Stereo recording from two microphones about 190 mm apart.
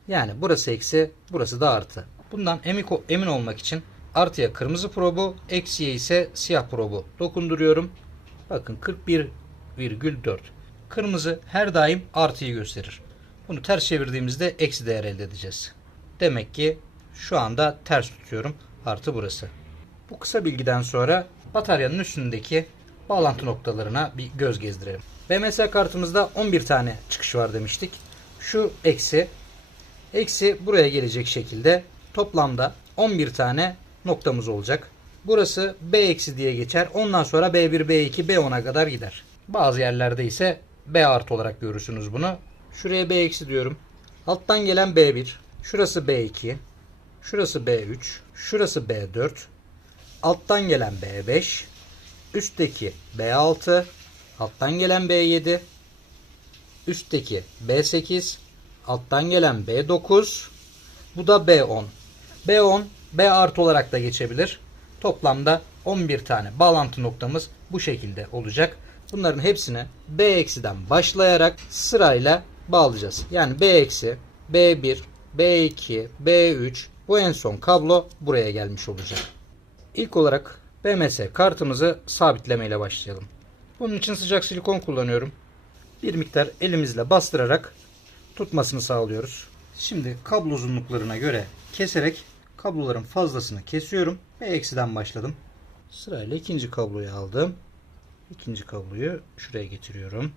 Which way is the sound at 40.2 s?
5° left (ahead or behind).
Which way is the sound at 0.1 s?
15° left (ahead or behind).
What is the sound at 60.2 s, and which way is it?
Speech, 20° left (ahead or behind).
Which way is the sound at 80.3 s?
15° left (ahead or behind).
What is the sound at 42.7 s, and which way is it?
Speech, 20° left (ahead or behind).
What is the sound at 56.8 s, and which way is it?
Speech, 20° left (ahead or behind).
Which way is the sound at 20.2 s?
10° left (ahead or behind).